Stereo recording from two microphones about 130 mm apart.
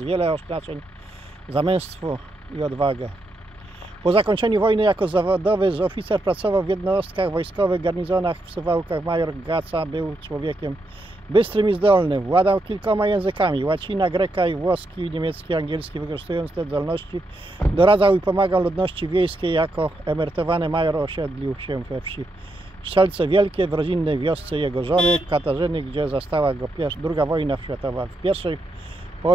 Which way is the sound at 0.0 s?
50° right (ahead or behind).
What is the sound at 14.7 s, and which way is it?
Speech, 45° right (ahead or behind).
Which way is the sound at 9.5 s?
45° right (ahead or behind).